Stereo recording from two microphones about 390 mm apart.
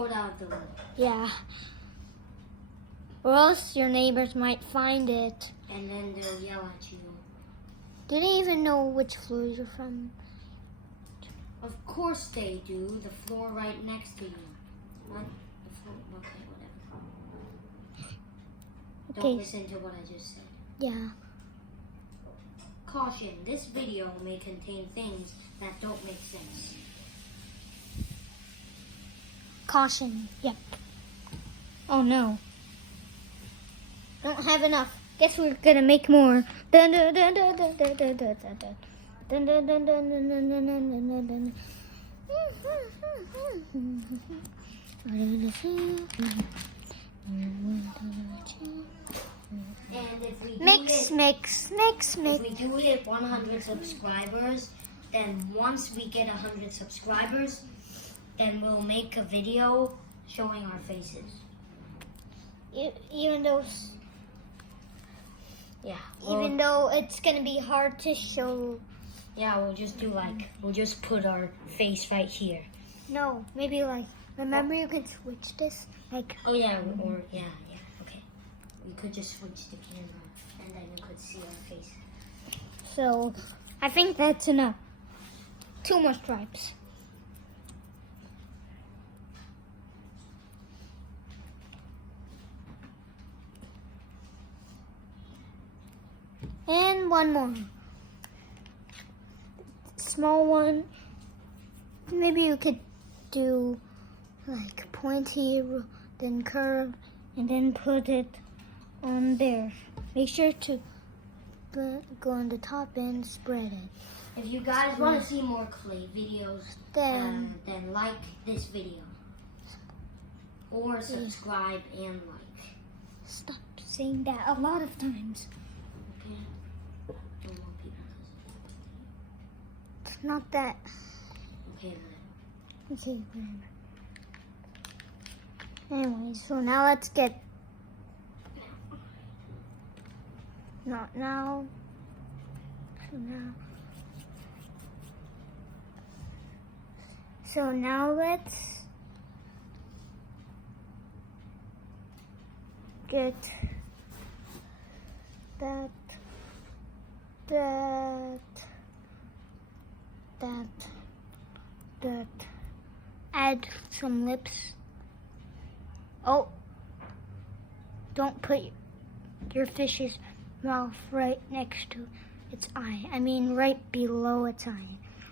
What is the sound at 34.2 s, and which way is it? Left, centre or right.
A woman's voice, centre.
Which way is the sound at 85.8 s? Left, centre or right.
Right.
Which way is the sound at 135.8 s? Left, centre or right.
Centre.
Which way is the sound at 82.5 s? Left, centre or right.
Centre.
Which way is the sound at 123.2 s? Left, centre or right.
Centre.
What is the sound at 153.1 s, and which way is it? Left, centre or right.
A woman's voice, centre.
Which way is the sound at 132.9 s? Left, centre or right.
Centre.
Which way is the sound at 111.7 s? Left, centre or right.
Centre.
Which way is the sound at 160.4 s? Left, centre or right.
Centre.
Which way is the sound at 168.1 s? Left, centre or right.
Centre.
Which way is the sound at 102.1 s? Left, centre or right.
Centre.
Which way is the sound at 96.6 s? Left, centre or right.
Centre.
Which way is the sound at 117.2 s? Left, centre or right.
Centre.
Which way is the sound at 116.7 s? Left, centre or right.
Centre.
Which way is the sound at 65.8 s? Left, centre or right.
Centre.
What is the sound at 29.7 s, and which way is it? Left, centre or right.
A woman's voice, centre.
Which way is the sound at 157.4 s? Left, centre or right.
Centre.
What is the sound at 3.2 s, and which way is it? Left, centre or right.
A woman's voice, centre.